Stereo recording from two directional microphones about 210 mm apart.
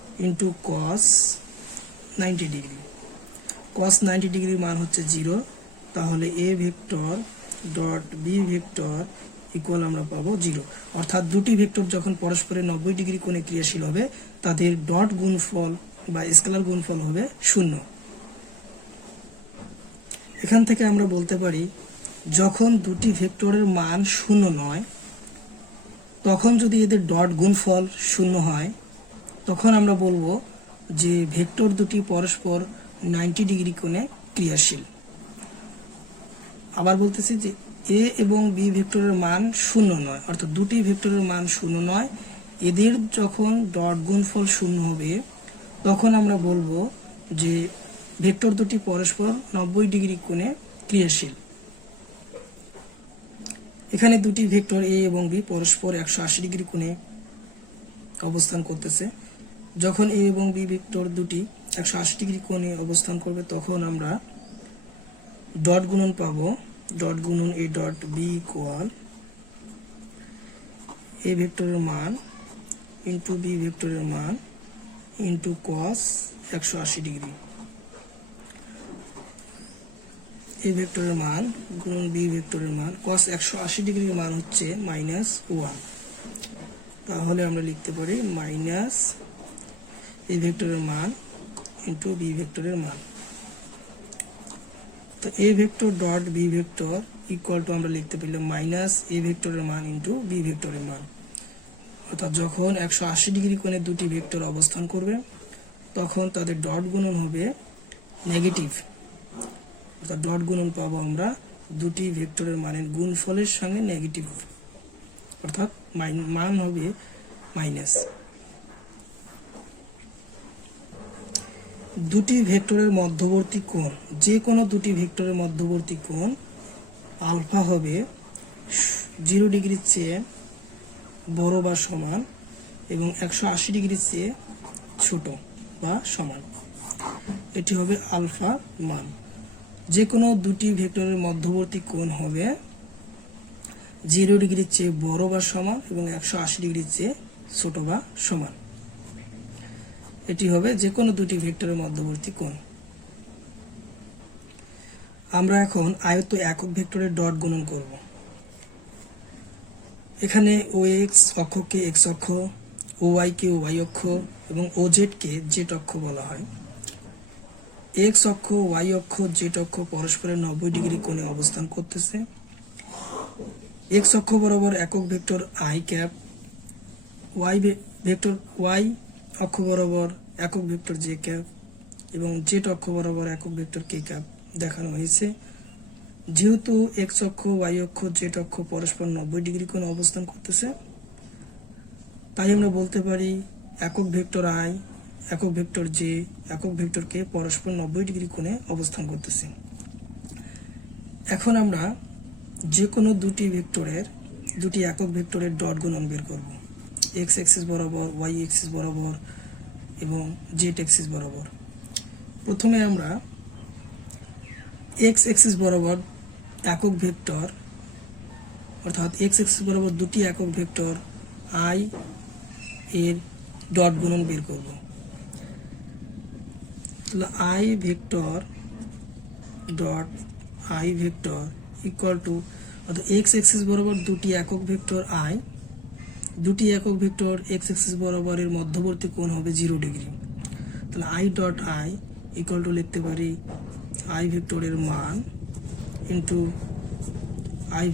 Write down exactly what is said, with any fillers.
Into cos ninety degree. কস ninety ডিগ্রির মান হচ্ছে জিরো, তাহলে এ vector dot B vector equal আমরা পাবো জিরো। অর্থাৎ দুটি ভেক্টর যখন পরস্পরের নব্বই ডিগ্রি কোণে ক্রিয়াশীল হবে তাদের ডট গুণফল বা স্কেলার গুণফল হবে শূন্য। এখান থেকে আমরা বলতে পারি যখন দুটি ভেক্টরের মান শূন্য নয় তখন যদি এদের ডট গুণফল শূন্য হয় তখন আমরা বলবো যে ভেক্টর দুটি পরস্পর নাইনটি ডিগ্রি কোণে ক্রিয়াশীল। আবার বলতেছি যে এ এবং বি ভেক্টরের মান শূন্য নয়, অর্থাৎ দুটি ভেক্টরের মান শূন্য নয়, এদের যখন ডট গুণফল শূন্য হবে তখন আমরা বলবো যে ভেক্টর দুটি পরস্পর নব্বই ডিগ্রি কোণে ক্রিয়াশীল। এখানে দুটি ভেক্টর এ এবং বি পরস্পর একশো আশি ডিগ্রি কোণে অবস্থান করতেছে। যখন এ এবং বি ভেক্টর দুটি একশো আশি ডিগ্রি কোণে অবস্থান করবে তখন আমরা ডট গুণন পাবো, ডট গুণন এ ডট বি ইকুয়াল এ ভেক্টরের মান ইন্টু বি ভেক্টরের মান ইন্টু কস একশো আশি ডিগ্রি। এ ভেক্টরের মান গুণন বি ভেক্টরের মান, কস একশো আশি ডিগ্রির মান হচ্ছে মাইনাস ওয়ান, তাহলে আমরা লিখতে পারি মাইনাস এ ভেক্টরের মান ইন্টু বি ভেক্টরের মান। তো এ vector dot B vector equal to আমরা লিখতে পারলাম মাইনাস এ ভেক্টরের মান ইন্টু বি ভেক্টরের মান। অর্থাৎ যখন একশো আশি ডিগ্রি কোণে দুটি ভেক্টর অবস্থান করবে তখন তাদের ডট গুণন হবে নেগেটিভ, অর্থাৎ ডট গুণন পাবো আমরা দুটি ভেক্টরের মানের গুণফলের সঙ্গে নেগেটিভ, অর্থাৎ মান হবে মাইনাস। দুটি ভেক্টরের মধ্যবর্তী কোণ, যে কোনো দুটি ভেক্টরের মধ্যবর্তী কোণ আলফা হবে জিরো ডিগ্রির চেয়ে বড় বা সমান এবং একশো আশি ডিগ্রির চেয়ে ছোট বা সমান, এটি হবে আলফা মান। যে কোনো দুটি ভেক্টরের মধ্যবর্তী কোণ হবে জিরো ডিগ্রির চেয়ে বড় বা সমান এবং একশো আশি ডিগ্রির চেয়ে ছোট বা সমান, এটি হবে যে কোনো দুটি ভেক্টরের মধ্যবর্তী কোণ। আমরা এখন আয়ত একক ভেক্টরের ডট গুণন করব। এখানে ও এক্স অক্ষকে এক্স অক্ষ, ও ওয়াই কে ওয়াই অক্ষ এবং ও জেড কে জেড অক্ষ বলা হয়। এক্স অক্ষ, ওয়াই অক্ষ, জেড অক্ষ পরস্পরের নব্বই ডিগ্রি কোণে অবস্থান করতেছে। এক্স অক্ষ বরাবর একক vector I cap, Y vector Y অক্ষ বরাবর একক ভেক্টর জে ক্যাপ এবং জেড অক্ষ বরাবর একক ভেক্টর কে ক্যাপ দেখানো হয়েছে। যেহেতু এক্স অক্ষ, ওয়াই অক্ষ, জেড অক্ষ পরস্পর নব্বই ডিগ্রি কোণে অবস্থান করতেছে তাই আমরা বলতে পারি একক ভেক্টর আই, একক ভেক্টর জে, একক ভেক্টর কে পরস্পর নব্বই ডিগ্রি কোণে অবস্থান করতেছে। এখন আমরা যে কোনো দুটি ভেক্টরের দুটি একক ভেক্টরের ডট গুণন বের করব, এক্স এক্সিস বরাবর, ওয়াই এক্সিস বরাবর এবং জেড এক্সিস বরাবর। প্রথমে আমরা এক্স এক্সিস বরাবর একক ভেক্টর অর্থাৎ এক্স এক্সিস বরাবর দুটি একক ভেক্টর আই এর ডট গুণন বের করব। তাহলে I vector dot I vector equal to, অর্থাৎ এক্স এক্সিস বরাবর দুটি একক ভেক্টর আই, দুটি একক ভেক্টর এক্স এক্সিস বরাবরের মধ্যবর্তী কোণ হবে জিরো ডিগ্রি। তাহলে I dot I equal to লিখতে পারি আই ভেক্টরের মান ইন্টু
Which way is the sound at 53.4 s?
40° right (ahead or behind).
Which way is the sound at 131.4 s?
40° right (ahead or behind).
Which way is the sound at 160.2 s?
40° right (ahead or behind).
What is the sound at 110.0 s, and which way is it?
Speech, 40° right (ahead or behind).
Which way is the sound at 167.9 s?
45° right (ahead or behind).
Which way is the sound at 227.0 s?
50° right (ahead or behind).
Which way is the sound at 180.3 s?
45° right (ahead or behind).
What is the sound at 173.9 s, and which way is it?
Speech, 45° right (ahead or behind).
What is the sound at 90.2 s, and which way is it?
Speech, 45° right (ahead or behind).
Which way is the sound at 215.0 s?
45° right (ahead or behind).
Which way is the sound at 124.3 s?
45° right (ahead or behind).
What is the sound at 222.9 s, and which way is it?
Speech, 45° right (ahead or behind).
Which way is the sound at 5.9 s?
45° right (ahead or behind).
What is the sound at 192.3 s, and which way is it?
Speech, 45° right (ahead or behind).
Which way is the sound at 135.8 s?
40° right (ahead or behind).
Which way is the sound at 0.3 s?
45° right (ahead or behind).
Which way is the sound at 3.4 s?
45° right (ahead or behind).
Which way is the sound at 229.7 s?
50° right (ahead or behind).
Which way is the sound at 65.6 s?
45° right (ahead or behind).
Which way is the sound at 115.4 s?
45° right (ahead or behind).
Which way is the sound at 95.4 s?
45° right (ahead or behind).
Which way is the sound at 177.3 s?
40° right (ahead or behind).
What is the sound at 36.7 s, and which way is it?
Speech, 45° right (ahead or behind).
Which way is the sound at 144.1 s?
45° right (ahead or behind).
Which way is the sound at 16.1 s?
45° right (ahead or behind).